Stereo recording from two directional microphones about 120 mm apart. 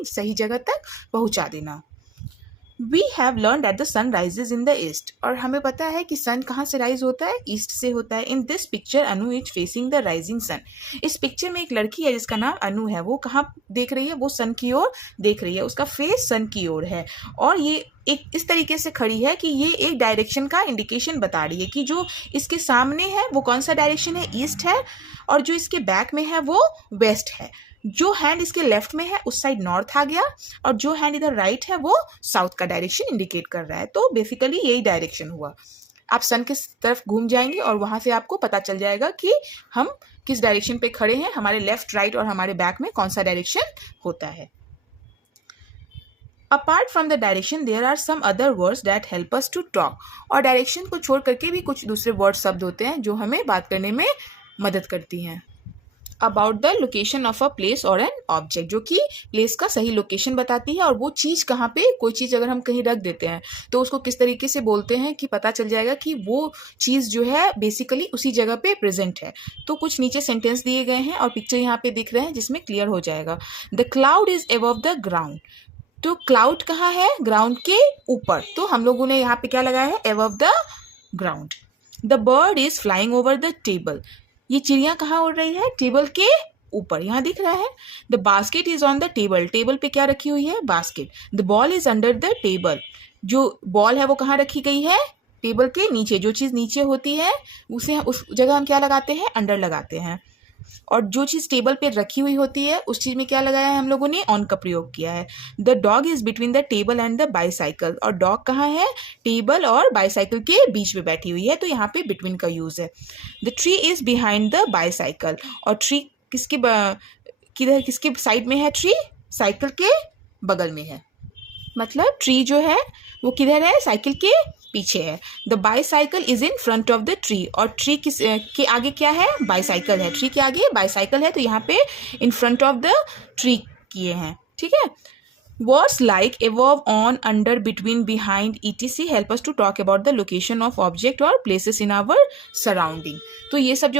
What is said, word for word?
सही जगह तक पहुंचा देना। We have learn that the sun rises in the east, और हमें पता है कि सन कहाँ से राइज होता है, ईस्ट से होता है। In this picture Anu is facing the rising sun. इस पिक्चर में एक लड़की है जिसका नाम अनु है, वो कहाँ देख रही है, वो सन की ओर देख रही है, उसका फेस सन की ओर है, और ये एक इस तरीके से खड़ी है कि ये एक डायरेक्शन का इंडिकेशन बता रही है कि जो इसके सामने है वो कौन सा डायरेक्शन है, ईस्ट है, और जो इसके बैक में है वो वेस्ट है। जो हैंड इसके लेफ्ट में है उस साइड नॉर्थ आ गया, और जो हैंड इधर राइट है वो साउथ का डायरेक्शन इंडिकेट कर रहा है। तो बेसिकली यही डायरेक्शन हुआ। आप सन की तरफ घूम जाएंगे और वहां से आपको पता चल जाएगा कि हम किस डायरेक्शन पे खड़े हैं, हमारे लेफ्ट राइट और हमारे बैक में कौन सा डायरेक्शन होता है। Apart from the direction there are some other words that help us to talk, और डायरेक्शन को छोड़ करके भी कुछ दूसरे वर्ड शब्द होते हैं जो हमें बात करने में मदद करती हैं। About the location of a place और एन ऑब्जेक्ट, जो कि प्लेस का सही लोकेशन बताती है, और वो चीज़ कहाँ पे, कोई चीज़ अगर हम कहीं रख देते हैं तो उसको किस तरीके से बोलते हैं कि पता चल जाएगा कि वो चीज़ जो है बेसिकली उसी जगह पे प्रेजेंट है। तो कुछ नीचे सेंटेंस दिए गए हैं और पिक्चर यहाँ पे दिख रहे हैं जिसमें क्लियर हो जाएगा। The cloud is above the ground, तो क्लाउड कहाँ है, ग्राउंड के ऊपर, तो हम लोगों ने यहाँ पे क्या लगाया है, above the ground. The bird is flying over the table, ये चिड़िया कहाँ उड़ रही है, टेबल के ऊपर, यहाँ दिख रहा है। The basket is on the table, table पे क्या रखी हुई है, basket. The ball is under the table, जो बॉल है वो कहाँ रखी गई है, टेबल के नीचे। जो चीज़ नीचे होती है उसे उस जगह हम क्या लगाते हैं, अंडर लगाते हैं, और जो चीज़ टेबल पे रखी हुई होती है उस चीज़ में क्या लगाया है, हम लोगों ने ऑन का प्रयोग किया है। The dog is between the table and the bicycle, और डॉग कहाँ है, टेबल और बाईसाइकिल के बीच में बैठी हुई है, तो यहाँ पे बिटवीन का यूज है। The tree is behind the bicycle, और ट्री किसके किधर किसके साइड में है, ट्री साइकिल के बगल में है, मतलब ट्री जो है वो किधर है, साइकिल के पीछे है। The bicycle is in front of the tree, और ट्री किस के आगे क्या है, बाईसाइकिल है, ट्री के आगे बाईसाइकिल है, तो यहाँ पे in front of the tree किए हैं, ठीक है। Words like above, on, under, between, behind, et cetera help us to talk about the location of object or places in our surrounding। तो ये सब जो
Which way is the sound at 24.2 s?
25° right (ahead or behind).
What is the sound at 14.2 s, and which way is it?
A woman's voice, 45° right (ahead or behind).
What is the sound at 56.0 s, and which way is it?
Speech, 40° right (ahead or behind).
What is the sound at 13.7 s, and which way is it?
Speech, 30° right (ahead or behind).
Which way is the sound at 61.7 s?
35° right (ahead or behind).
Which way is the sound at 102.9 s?
40° right (ahead or behind).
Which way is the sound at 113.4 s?
60° right (ahead or behind).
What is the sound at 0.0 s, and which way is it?
Speech, 30° right (ahead or behind).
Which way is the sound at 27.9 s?
45° right (ahead or behind).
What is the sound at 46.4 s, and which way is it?
Speech, 40° right (ahead or behind).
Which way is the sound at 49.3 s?
20° right (ahead or behind).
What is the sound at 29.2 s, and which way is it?
Speech, 40° right (ahead or behind).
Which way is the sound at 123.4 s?
60° right (ahead or behind).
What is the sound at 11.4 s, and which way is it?
Speech, 15° right (ahead or behind).